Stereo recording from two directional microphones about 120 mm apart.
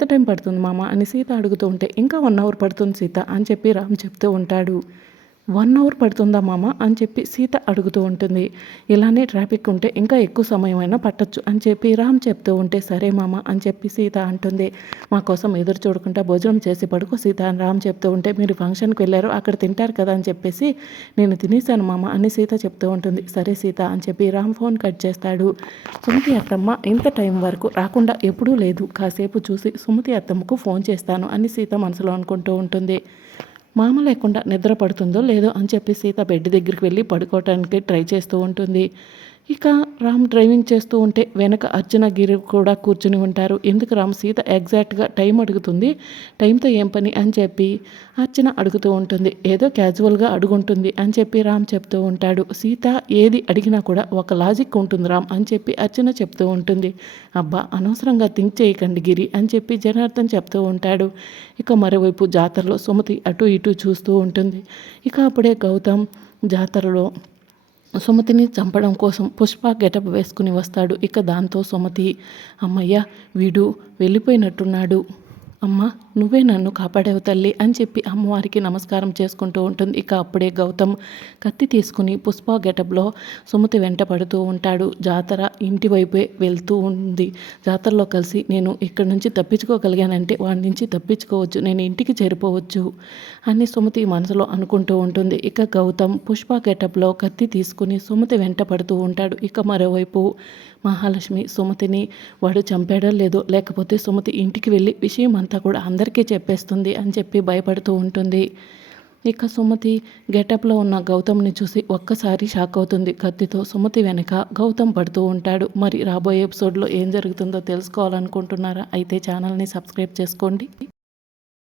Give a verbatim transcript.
ఎంత టైం పడుతుంది మామ అని సీత అడుగుతూ ఉంటే ఇంకా వన్ అవర్ పడుతుంది సీత అని చెప్పి రామ్ చెప్తూ ఉంటాడు. వన్ అవర్ పడుతుందా మామ అని చెప్పి సీత అడుగుతూ ఉంటుంది. ఇలానే ట్రాఫిక్ ఉంటే ఇంకా ఎక్కువ సమయమైనా పట్టొచ్చు అని చెప్పి రామ్ చెప్తూ ఉంటే సరే మామ అని చెప్పి సీత అంటుంది. మా కోసం ఎదురు చూడకుండా భోజనం చేసి పడుకో సీత అని రామ్ చెప్తూ ఉంటే మీరు ఫంక్షన్కి వెళ్ళారు అక్కడ తింటారు కదా అని చెప్పేసి నేను తినేసాను మామ అని సీత చెప్తూ ఉంటుంది. సరే సీత అని చెప్పి రామ్ ఫోన్ కట్ చేస్తాడు. సుమతి అత్తమ్మ ఇంత టైం వరకు రాకుండా ఎప్పుడూ లేదు, కాసేపు చూసి సుమతి అత్తమ్మకు ఫోన్ చేస్తాను అని సీత మనసులో అనుకుంటూ ఉంటుంది. మామ లేకుండా నిద్ర పడుతుందో లేదో అని చెప్పి సీత బెడ్ దగ్గరికి వెళ్ళి పడుకోవటానికి ట్రై చేస్తూ ఉంటుంది. ఇక రామ్ డ్రైవింగ్ చేస్తూ ఉంటే వెనక అర్చన గిరి కూడా కూర్చుని ఉంటారు. ఎందుకు రామ్ సీత ఎగ్జాక్ట్గా టైం అడుగుతుంది, టైంతో ఏం పని అని చెప్పి అర్చన అడుగుతూ ఉంటుంది. ఏదో క్యాజువల్గా అడుగుంటుంది అని చెప్పి రామ్ చెప్తూ ఉంటాడు. సీత ఏది అడిగినా కూడా ఒక లాజిక్ ఉంటుంది రామ్ అని చెప్పి అర్చన చెప్తూ ఉంటుంది. అబ్బా అనవసరంగా థింక్ చేయకండి గిరి అని చెప్పి జనార్దన్ చెప్తూ ఉంటాడు. ఇక మరోవైపు జాతరలో సుమతి అటు ఇటు చూస్తూ ఉంటుంది. ఇక అప్పుడే గౌతమ్ జాతరలో సుమతిని చంపడం కోసం పుష్ప గెటప్ వేసుకుని వస్తాడు. ఇక దాంతో సుమతి అమ్మయ్య వీడు వెళ్ళిపోయినట్టున్నాడు, అమ్మ నువ్వే నన్ను కాపాడేవు తల్లి అని చెప్పి అమ్మవారికి నమస్కారం చేసుకుంటూ ఉంటుంది. ఇక అప్పుడే గౌతమ్ కత్తి తీసుకుని పుష్ప గెటప్లో సుమతి వెంట పడుతూ ఉంటాడు. జాతర ఇంటి వైపే వెళ్తూ ఉంది. జాతరలో కలిసి నేను ఇక్కడ నుంచి తప్పించుకోగలిగానంటే వాడి నుంచి తప్పించుకోవచ్చు, నేను ఇంటికి చేరిపోవచ్చు అని సుమతి మనసులో అనుకుంటూ ఉంటుంది. ఇక గౌతమ్ పుష్ప గెటప్లో కత్తి తీసుకుని సుమతి వెంట పడుతూ ఉంటాడు. ఇక మరోవైపు మహాలక్ష్మి సుమతిని వాడు చంపాడో లేదో లేకపోతే సుమతి ఇంటికి వెళ్ళి విషయం అంతా కూడా అందరికీ చెప్పేస్తుంది అని చెప్పి భయపడుతూ ఉంటుంది. ఇక సుమతి గెటప్లో ఉన్న గౌతమ్ని చూసి ఒక్కసారి షాక్ అవుతుంది. కత్తితో సుమతి వెనక గౌతమ్ పడుతూ ఉంటాడు. మరి రాబోయే ఎపిసోడ్లో ఏం జరుగుతుందో తెలుసుకోవాలనుకుంటున్నారా? అయితే ఛానల్ని సబ్స్క్రైబ్ చేసుకోండి.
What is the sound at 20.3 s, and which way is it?
A woman's voice, 30° right (ahead or behind).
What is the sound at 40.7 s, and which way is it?
A woman's voice, 35° right (ahead or behind).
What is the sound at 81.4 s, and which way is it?
A woman's voice, 45° right (ahead or behind).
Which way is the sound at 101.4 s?
25° right (ahead or behind).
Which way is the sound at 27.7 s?
5° right (ahead or behind).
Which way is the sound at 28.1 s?
25° right (ahead or behind).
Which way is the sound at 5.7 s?
35° right (ahead or behind).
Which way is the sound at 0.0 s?
30° right (ahead or behind).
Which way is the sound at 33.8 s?
40° right (ahead or behind).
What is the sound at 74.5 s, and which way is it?
A woman's voice, 30° right (ahead or behind).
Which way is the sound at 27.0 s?
20° left (ahead or behind).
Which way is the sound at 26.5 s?
10° left (ahead or behind).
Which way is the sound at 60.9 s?
40° right (ahead or behind).